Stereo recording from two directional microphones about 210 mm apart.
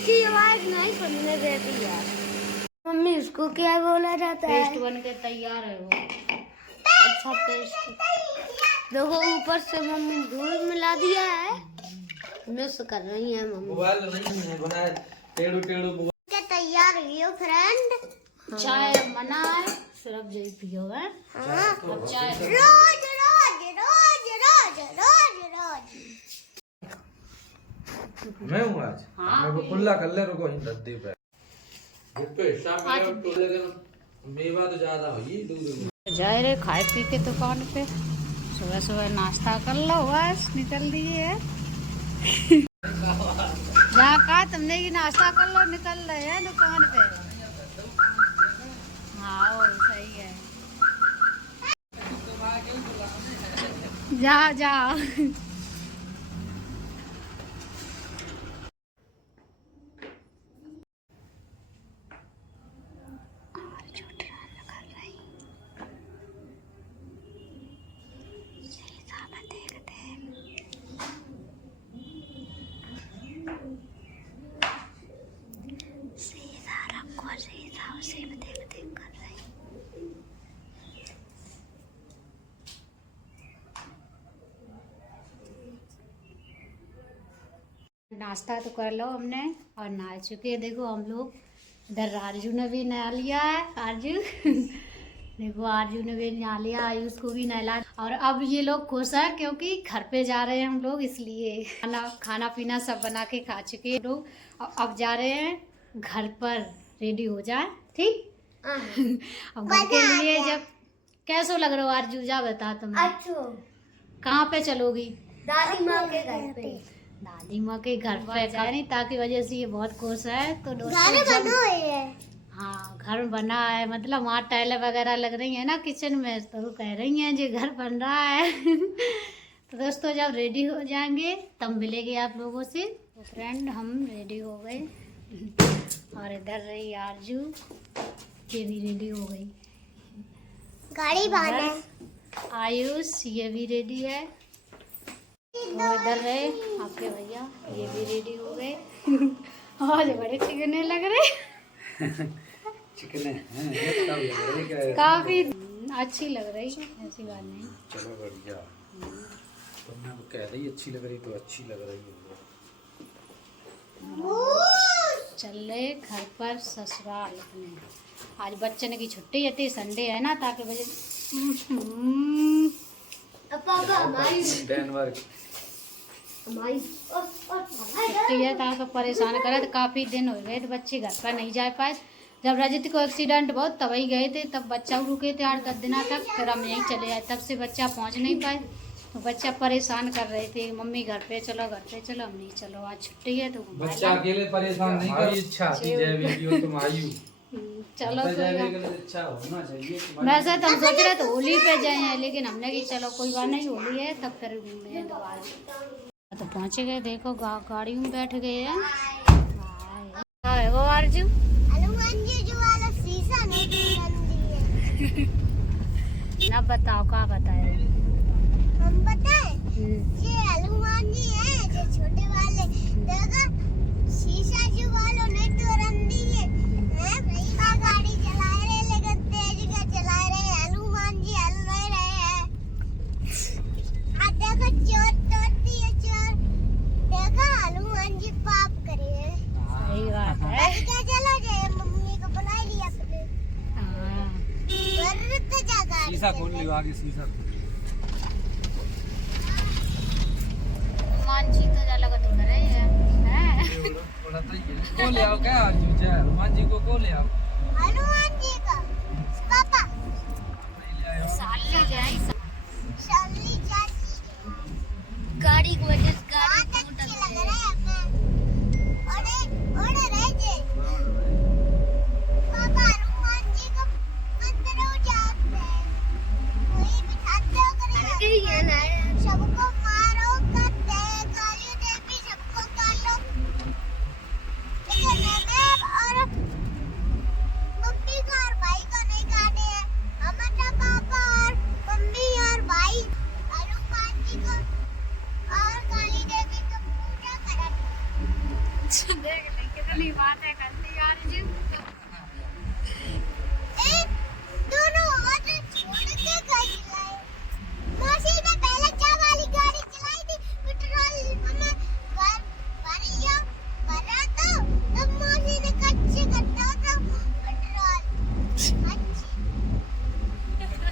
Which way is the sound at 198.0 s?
Centre (ahead or behind).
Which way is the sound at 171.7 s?
Centre (ahead or behind).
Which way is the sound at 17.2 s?
45° left (ahead or behind).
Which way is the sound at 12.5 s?
10° left (ahead or behind).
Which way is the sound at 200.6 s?
20° left (ahead or behind).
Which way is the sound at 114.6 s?
Centre (ahead or behind).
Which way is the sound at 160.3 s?
15° left (ahead or behind).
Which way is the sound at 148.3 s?
Centre (ahead or behind).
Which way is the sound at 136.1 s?
Centre (ahead or behind).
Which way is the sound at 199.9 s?
Centre (ahead or behind).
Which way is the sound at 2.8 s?
10° right (ahead or behind).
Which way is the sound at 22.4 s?
40° left (ahead or behind).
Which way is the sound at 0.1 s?
15° left (ahead or behind).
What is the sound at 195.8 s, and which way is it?
Speech, 10° left (ahead or behind).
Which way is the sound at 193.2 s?
Centre (ahead or behind).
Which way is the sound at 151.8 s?
10° left (ahead or behind).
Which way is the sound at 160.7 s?
15° left (ahead or behind).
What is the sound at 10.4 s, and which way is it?
A child's voice, centre (ahead or behind).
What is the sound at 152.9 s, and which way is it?
A woman's voice, 5° left (ahead or behind).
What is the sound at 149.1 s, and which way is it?
A woman's voice, centre (ahead or behind).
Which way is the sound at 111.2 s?
Centre (ahead or behind).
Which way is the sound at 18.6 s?
25° right (ahead or behind).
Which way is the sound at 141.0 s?
Centre (ahead or behind).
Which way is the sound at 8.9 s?
10° right (ahead or behind).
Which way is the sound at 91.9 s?
Centre (ahead or behind).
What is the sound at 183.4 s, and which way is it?
A child's voice, centre (ahead or behind).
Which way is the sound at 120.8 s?
25° left (ahead or behind).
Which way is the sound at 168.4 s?
Centre (ahead or behind).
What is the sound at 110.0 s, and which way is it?
A child's voice, 15° left (ahead or behind).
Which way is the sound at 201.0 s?
Centre (ahead or behind).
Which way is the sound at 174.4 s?
Centre (ahead or behind).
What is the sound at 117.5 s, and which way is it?
Speech, centre (ahead or behind).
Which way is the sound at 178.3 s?
Centre (ahead or behind).